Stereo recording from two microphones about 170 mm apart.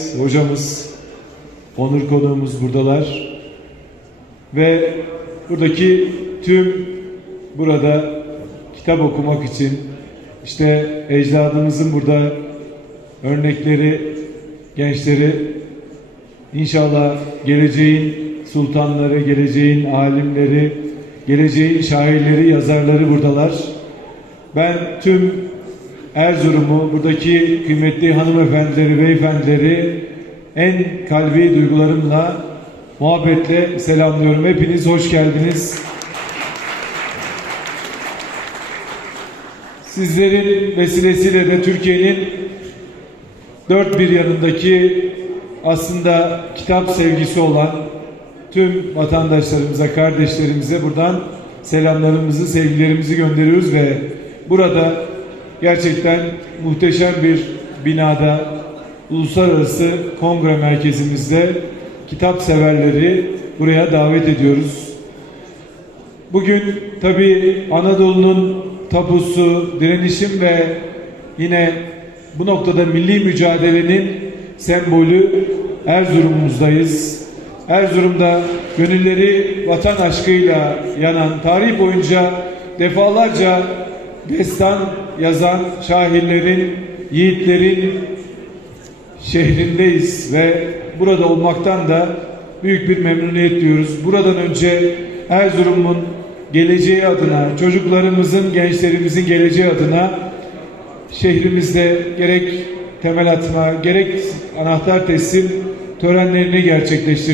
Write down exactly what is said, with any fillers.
Hocamız, onur konuğumuz buradalar ve buradaki tüm burada kitap okumak için işte ecdadımızın burada örnekleri, gençleri inşallah geleceğin sultanları, geleceğin alimleri, geleceğin şairleri, yazarları buradalar. Ben tüm Erzurum'u, buradaki kıymetli hanımefendileri, beyefendileri en kalbi duygularımla, muhabbetle selamlıyorum. Hepiniz hoş geldiniz. Sizlerin vesilesiyle de Türkiye'nin dört bir yanındaki aslında kitap sevgisi olan tüm vatandaşlarımıza, kardeşlerimize buradan selamlarımızı, sevgilerimizi gönderiyoruz ve burada gerçekten muhteşem bir binada, uluslararası kongre merkezimizde kitap severleri buraya davet ediyoruz. Bugün tabii Anadolu'nun tapusu, direnişim ve yine bu noktada milli mücadelenin sembolü Erzurum'umuzdayız. Erzurum'da gönülleri vatan aşkıyla yanan, tarih boyunca defalarca destan yazan şairlerin, yiğitlerin şehrindeyiz ve burada olmaktan da büyük bir memnuniyet duyuyoruz. Buradan önce Erzurum'un geleceği adına, çocuklarımızın, gençlerimizin geleceği adına şehrimizde gerek temel atma, gerek anahtar teslim törenlerini gerçekleştirdik.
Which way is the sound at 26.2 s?
50° left (ahead or behind).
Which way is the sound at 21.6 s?
50° left (ahead or behind).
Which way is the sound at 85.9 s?
50° left (ahead or behind).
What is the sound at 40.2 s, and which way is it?
A man's voice, 50° left (ahead or behind).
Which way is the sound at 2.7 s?
50° left (ahead or behind).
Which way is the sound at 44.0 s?
50° left (ahead or behind).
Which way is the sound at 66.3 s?
50° left (ahead or behind).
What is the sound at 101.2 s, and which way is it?
A man's voice, 50° left (ahead or behind).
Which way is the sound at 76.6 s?
50° left (ahead or behind).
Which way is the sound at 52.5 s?
50° left (ahead or behind).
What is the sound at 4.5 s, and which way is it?
Mantra, 50° left (ahead or behind).